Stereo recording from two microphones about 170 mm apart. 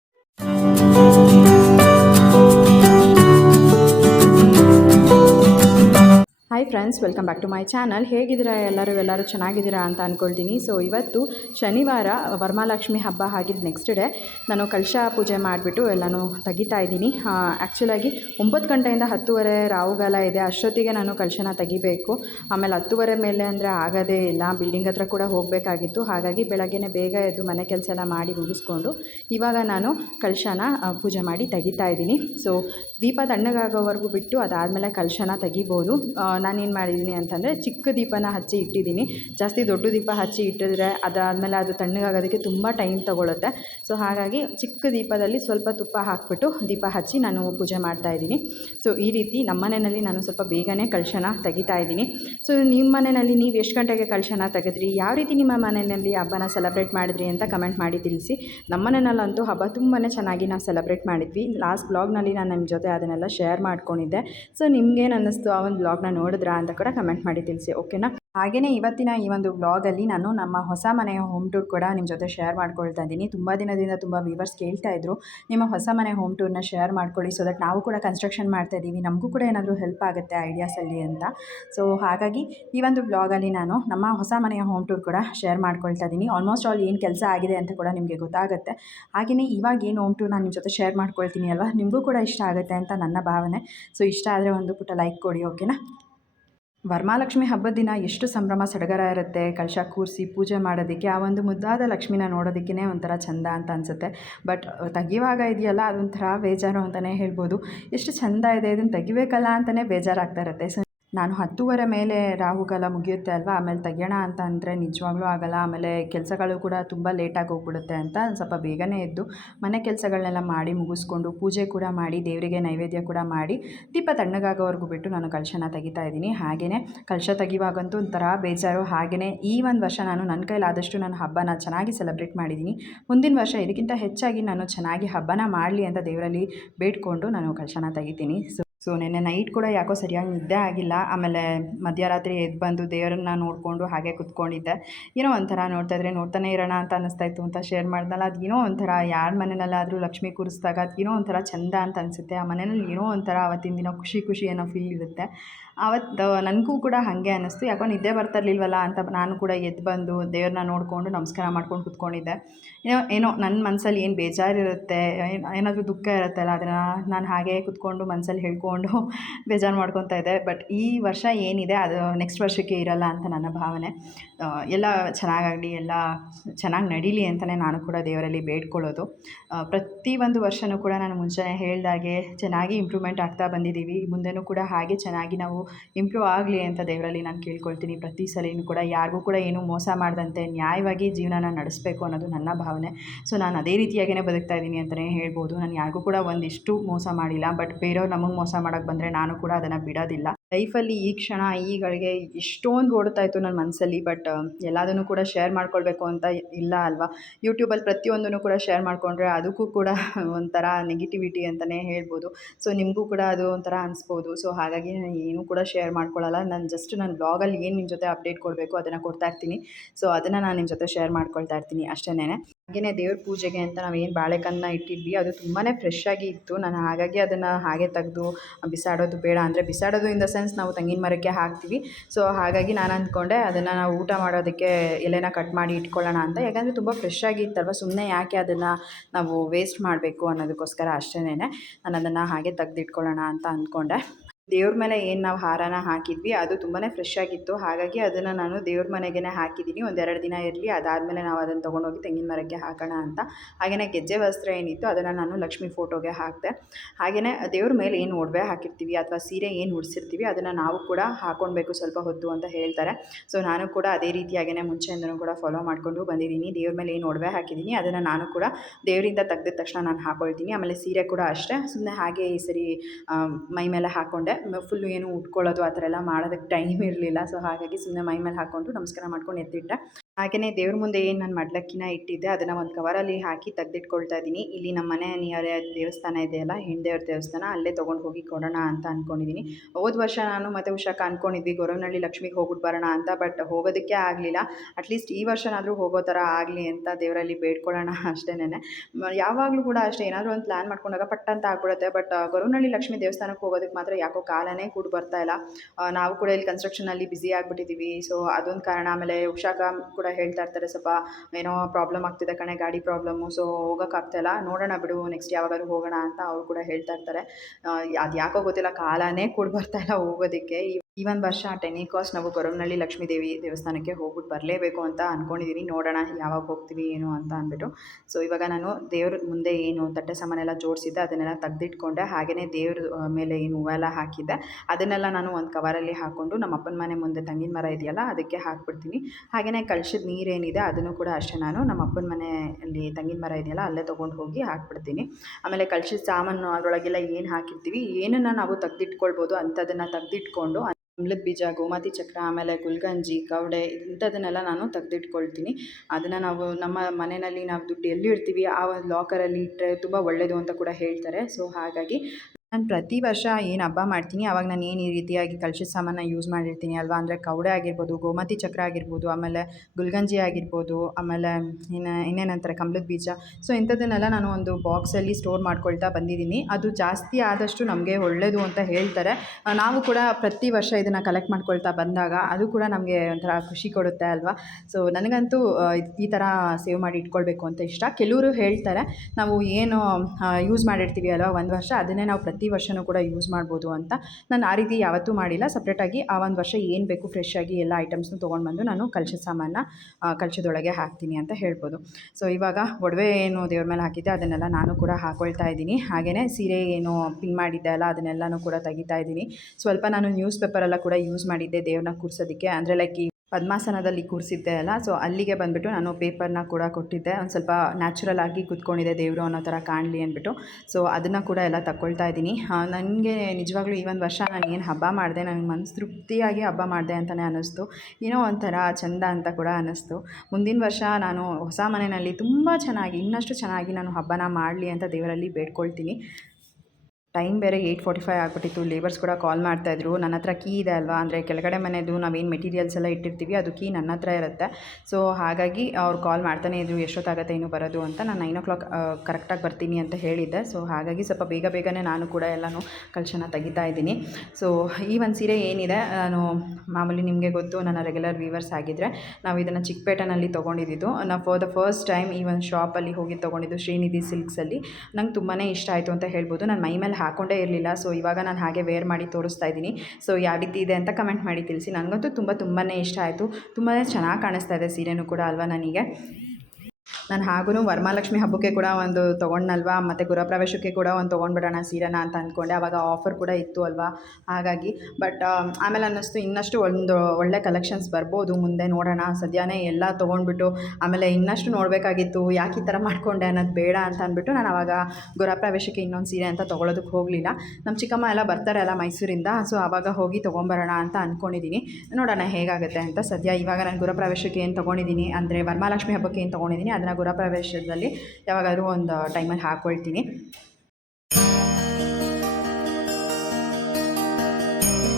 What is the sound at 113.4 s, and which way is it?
A woman's voice, centre (ahead or behind).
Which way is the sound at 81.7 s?
10° left (ahead or behind).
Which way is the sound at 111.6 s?
10° left (ahead or behind).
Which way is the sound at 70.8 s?
10° left (ahead or behind).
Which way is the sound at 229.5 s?
15° left (ahead or behind).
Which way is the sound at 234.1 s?
Centre (ahead or behind).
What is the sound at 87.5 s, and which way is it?
A woman's voice, 10° right (ahead or behind).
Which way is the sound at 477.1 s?
5° left (ahead or behind).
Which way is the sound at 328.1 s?
Centre (ahead or behind).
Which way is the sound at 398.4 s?
Centre (ahead or behind).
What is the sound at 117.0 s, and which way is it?
A woman's voice, 10° left (ahead or behind).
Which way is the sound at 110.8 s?
5° right (ahead or behind).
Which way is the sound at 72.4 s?
5° right (ahead or behind).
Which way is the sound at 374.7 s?
5° left (ahead or behind).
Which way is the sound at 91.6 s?
5° left (ahead or behind).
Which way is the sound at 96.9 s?
Centre (ahead or behind).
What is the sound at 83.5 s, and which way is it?
A woman's voice, centre (ahead or behind).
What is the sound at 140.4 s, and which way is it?
A woman's voice, 10° left (ahead or behind).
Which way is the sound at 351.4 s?
10° left (ahead or behind).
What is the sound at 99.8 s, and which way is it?
A woman's voice, 5° right (ahead or behind).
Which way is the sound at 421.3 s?
5° left (ahead or behind).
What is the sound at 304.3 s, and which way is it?
Speech, centre (ahead or behind).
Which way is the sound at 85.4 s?
5° right (ahead or behind).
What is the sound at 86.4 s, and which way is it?
A woman's voice, 5° left (ahead or behind).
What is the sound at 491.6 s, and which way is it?
Speech, centre (ahead or behind).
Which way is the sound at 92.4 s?
5° right (ahead or behind).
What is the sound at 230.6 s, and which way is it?
Speech, 5° left (ahead or behind).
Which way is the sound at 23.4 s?
10° left (ahead or behind).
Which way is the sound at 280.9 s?
5° left (ahead or behind).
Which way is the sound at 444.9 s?
5° left (ahead or behind).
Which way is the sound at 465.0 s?
Centre (ahead or behind).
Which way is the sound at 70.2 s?
Centre (ahead or behind).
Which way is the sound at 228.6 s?
5° right (ahead or behind).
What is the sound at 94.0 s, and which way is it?
A woman's voice, 10° left (ahead or behind).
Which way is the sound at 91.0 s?
5° right (ahead or behind).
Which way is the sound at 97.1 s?
15° left (ahead or behind).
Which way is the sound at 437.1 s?
10° left (ahead or behind).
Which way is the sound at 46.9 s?
10° left (ahead or behind).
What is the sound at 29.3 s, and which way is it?
Speech, 10° left (ahead or behind).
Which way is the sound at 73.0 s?
10° left (ahead or behind).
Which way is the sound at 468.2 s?
Centre (ahead or behind).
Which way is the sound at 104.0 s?
10° left (ahead or behind).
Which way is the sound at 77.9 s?
10° left (ahead or behind).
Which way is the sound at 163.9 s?
5° left (ahead or behind).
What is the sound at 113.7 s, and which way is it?
A woman's voice, 10° left (ahead or behind).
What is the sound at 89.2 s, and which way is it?
A woman's voice, 10° left (ahead or behind).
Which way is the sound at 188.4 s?
5° left (ahead or behind).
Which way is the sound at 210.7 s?
5° left (ahead or behind).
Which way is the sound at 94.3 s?
Centre (ahead or behind).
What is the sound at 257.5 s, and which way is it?
Speech, centre (ahead or behind).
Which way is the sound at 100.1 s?
5° left (ahead or behind).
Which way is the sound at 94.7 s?
10° left (ahead or behind).